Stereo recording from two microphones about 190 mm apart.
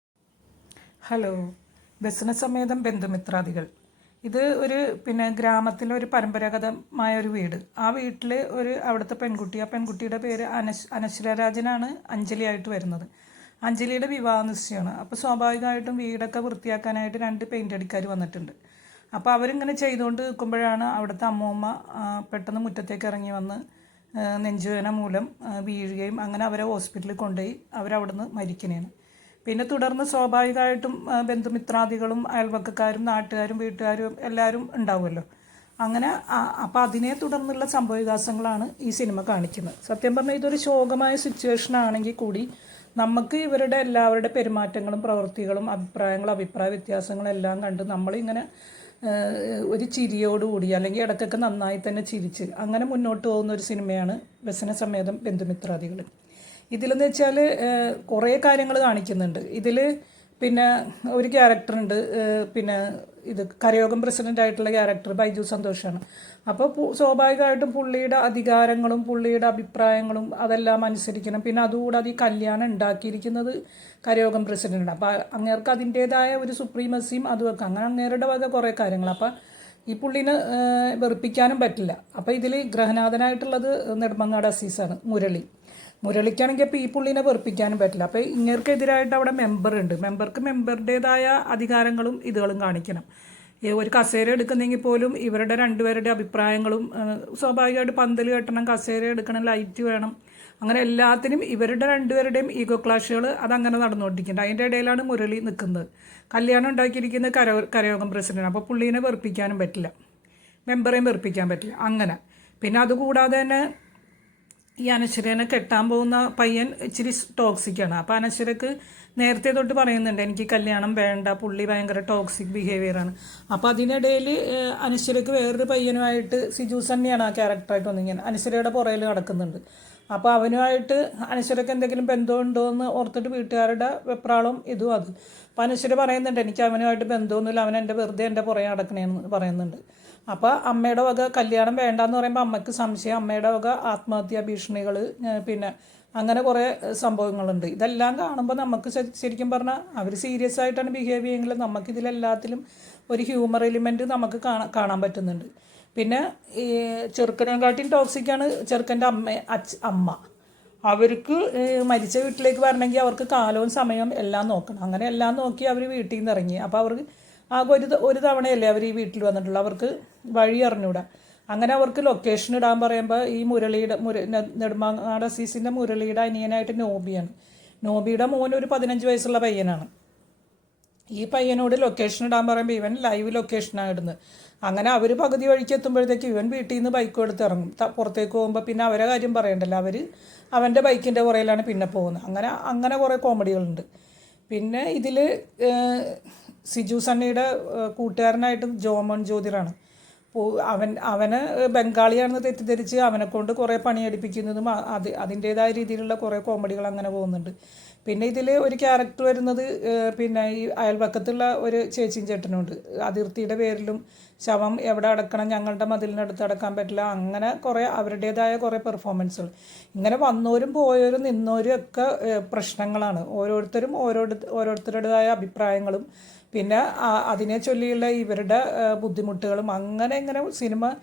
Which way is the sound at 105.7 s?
15° left (ahead or behind).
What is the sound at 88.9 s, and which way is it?
Speech, 10° left (ahead or behind).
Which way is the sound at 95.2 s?
50° left (ahead or behind).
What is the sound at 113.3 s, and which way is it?
Speech, 15° left (ahead or behind).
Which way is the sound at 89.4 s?
55° left (ahead or behind).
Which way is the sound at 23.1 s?
15° left (ahead or behind).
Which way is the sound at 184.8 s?
20° left (ahead or behind).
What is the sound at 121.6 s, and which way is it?
Speech, 50° left (ahead or behind).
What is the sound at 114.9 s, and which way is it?
Speech, 50° left (ahead or behind).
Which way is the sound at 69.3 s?
20° left (ahead or behind).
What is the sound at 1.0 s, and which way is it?
Speech, 20° left (ahead or behind).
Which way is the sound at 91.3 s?
55° left (ahead or behind).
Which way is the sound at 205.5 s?
20° left (ahead or behind).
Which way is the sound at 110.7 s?
15° left (ahead or behind).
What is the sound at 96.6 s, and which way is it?
Speech, 50° left (ahead or behind).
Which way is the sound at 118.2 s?
10° left (ahead or behind).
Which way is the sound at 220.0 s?
20° left (ahead or behind).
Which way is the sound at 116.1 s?
15° left (ahead or behind).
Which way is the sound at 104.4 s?
10° left (ahead or behind).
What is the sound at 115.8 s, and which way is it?
Speech, 50° left (ahead or behind).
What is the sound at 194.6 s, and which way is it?
Speech, 20° left (ahead or behind).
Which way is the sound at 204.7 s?
Centre (ahead or behind).